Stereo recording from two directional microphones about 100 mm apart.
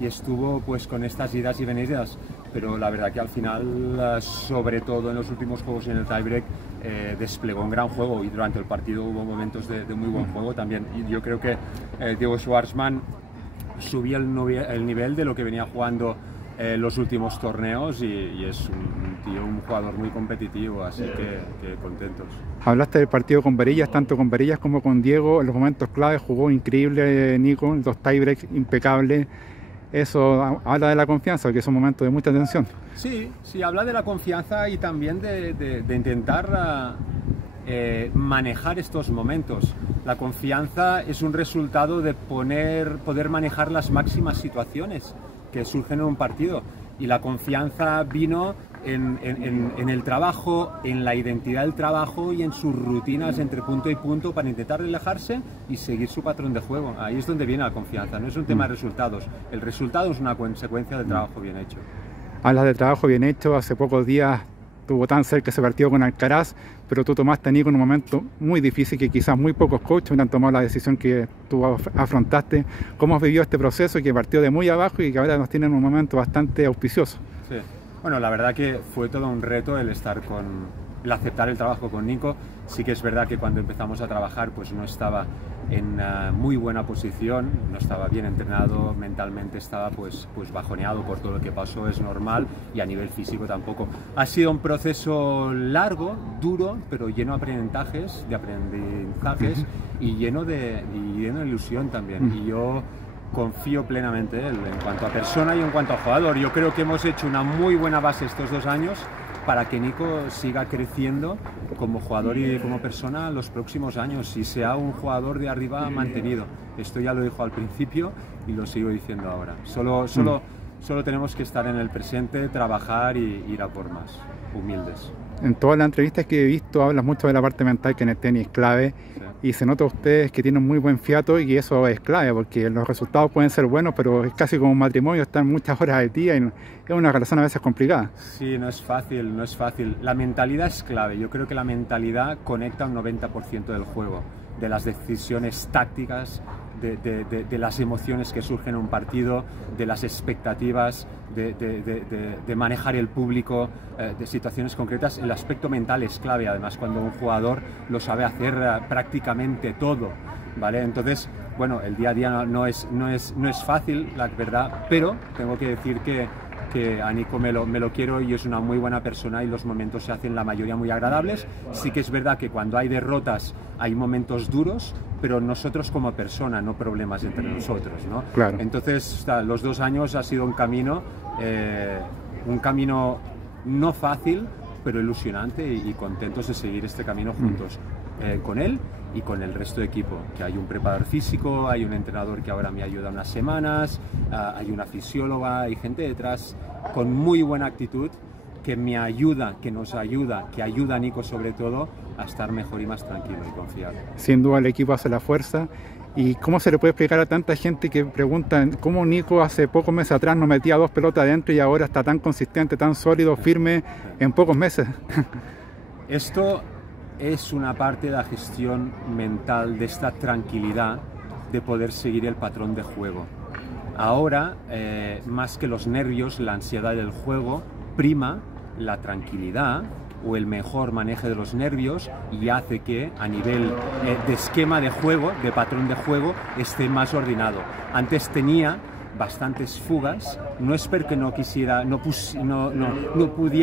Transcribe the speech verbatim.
y estuvo pues con estas idas y venidas, pero la verdad que al final, sobre todo en los últimos juegos y en el tiebreak, eh, desplegó un gran juego, y durante el partido hubo momentos de, de muy buen juego también. Y yo creo que eh, Diego Schwartzman subió el, el nivel de lo que venía jugando en eh, los últimos torneos, y, y es un, un tío, un jugador muy competitivo, así que, que contentos. Hablaste del partido con Varillas, tanto con Varillas como con Diego, en los momentos clave jugó increíble Nico, los tiebreaks impecables. Eso habla de la confianza, que es un momento de mucha tensión. Sí, sí, habla de la confianza y también de, de, de intentar eh, manejar estos momentos. La confianza es un resultado de poner, poder manejar las máximas situaciones que surgen en un partido, y la confianza vino en, en, en, en el trabajo, en la identidad del trabajo y en sus rutinas entre punto y punto para intentar relajarse y seguir su patrón de juego. Ahí es donde viene la confianza, no es un tema de resultados, el resultado es una consecuencia del trabajo bien hecho. Hablas de trabajo bien hecho, hace pocos días tuvo tan cerca ese partido con Alcaraz, pero tú tomaste a Nico en un momento muy difícil que quizás muy pocos coaches hubieran tomado la decisión que tú afrontaste. ¿Cómo has vivido este proceso y que partió de muy abajo y que ahora nos tiene en un momento bastante auspicioso? Sí, bueno, la verdad que fue todo un reto el estar con, el aceptar el trabajo con Nico. Sí que es verdad que cuando empezamos a trabajar pues no estaba en uh, muy buena posición, no estaba bien entrenado, mentalmente estaba pues, pues bajoneado por todo lo que pasó, es normal, y a nivel físico tampoco. Ha sido un proceso largo, duro, pero lleno de aprendizajes, de aprendizajes y lleno de, y lleno de ilusión también. Y yo confío plenamente en él, en cuanto a persona y en cuanto a jugador. Yo creo que hemos hecho una muy buena base estos dos años para que Nico siga creciendo como jugador y como persona en los próximos años y sea un jugador de arriba mantenido. Esto ya lo dijo al principio y lo sigo diciendo ahora. Solo, solo, solo tenemos que estar en el presente, trabajar y ir a por más, humildes. En todas las entrevistas que he visto hablas mucho de la parte mental, que en el tenis es clave, sí. Y se nota a ustedes que tienen muy buen fiato, y eso es clave porque los resultados pueden ser buenos, pero es casi como un matrimonio, están muchas horas al día y es una relación a veces complicada. Sí, no es fácil, no es fácil. La mentalidad es clave. Yo creo que la mentalidad conecta un noventa por ciento del juego, de las decisiones tácticas, de, de, de, de las emociones que surgen en un partido, de las expectativas, de, de, de, de, de manejar el público, eh, de situaciones concretas. El aspecto mental es clave, además, cuando un jugador lo sabe hacer eh, prácticamente todo, ¿vale? Entonces, bueno, el día a día no, no, es, no, es, no es fácil, la verdad, pero tengo que decir que que a Nico me lo, me lo quiero y es una muy buena persona y los momentos se hacen la mayoría muy agradables. Sí que es verdad que cuando hay derrotas hay momentos duros, pero nosotros como persona, no problemas entre nosotros, ¿no? Claro. Entonces, los dos años ha sido un camino, eh, un camino no fácil, pero ilusionante y, y contentos de seguir este camino juntos, eh, con él y con el resto de equipo, que hay un preparador físico, hay un entrenador que ahora me ayuda unas semanas, uh, hay una fisióloga, hay gente detrás con muy buena actitud que me ayuda, que nos ayuda, que ayuda a Nico sobre todo a estar mejor y más tranquilo y confiado. Sin duda el equipo hace la fuerza. ¿Y cómo se le puede explicar a tanta gente que pregunta cómo Nico hace pocos meses atrás nos metía dos pelotas adentro y ahora está tan consistente, tan sólido, firme en pocos meses? Esto es una parte de la gestión mental, de esta tranquilidad de poder seguir el patrón de juego. Ahora, eh, más que los nervios, la ansiedad del juego, prima la tranquilidad o el mejor manejo de los nervios y hace que a nivel eh, de esquema de juego, de patrón de juego, esté más ordenado. Antes tenía bastantes fugas, no es porque no quisiera, no, pus, no, no, no pudiera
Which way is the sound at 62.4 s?
Centre (ahead or behind).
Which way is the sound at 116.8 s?
25° left (ahead or behind).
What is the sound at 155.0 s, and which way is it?
A man's voice, 20° left (ahead or behind).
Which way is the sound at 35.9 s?
15° left (ahead or behind).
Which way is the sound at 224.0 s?
20° left (ahead or behind).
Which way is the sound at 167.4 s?
20° left (ahead or behind).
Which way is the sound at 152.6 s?
20° left (ahead or behind).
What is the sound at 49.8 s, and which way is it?
Speech, 20° left (ahead or behind).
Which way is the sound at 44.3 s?
20° left (ahead or behind).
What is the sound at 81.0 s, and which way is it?
Speech, 20° left (ahead or behind).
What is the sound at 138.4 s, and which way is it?
Speech, 20° left (ahead or behind).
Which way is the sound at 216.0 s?
20° left (ahead or behind).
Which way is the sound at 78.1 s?
25° left (ahead or behind).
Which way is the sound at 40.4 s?
20° left (ahead or behind).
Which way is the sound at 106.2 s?
20° left (ahead or behind).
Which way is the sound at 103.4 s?
20° left (ahead or behind).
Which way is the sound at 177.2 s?
20° left (ahead or behind).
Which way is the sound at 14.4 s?
20° left (ahead or behind).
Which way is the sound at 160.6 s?
25° left (ahead or behind).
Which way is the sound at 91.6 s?
20° left (ahead or behind).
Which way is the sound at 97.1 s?
20° left (ahead or behind).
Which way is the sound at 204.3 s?
5° left (ahead or behind).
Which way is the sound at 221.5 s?
25° left (ahead or behind).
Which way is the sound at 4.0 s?
20° left (ahead or behind).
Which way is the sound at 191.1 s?
20° left (ahead or behind).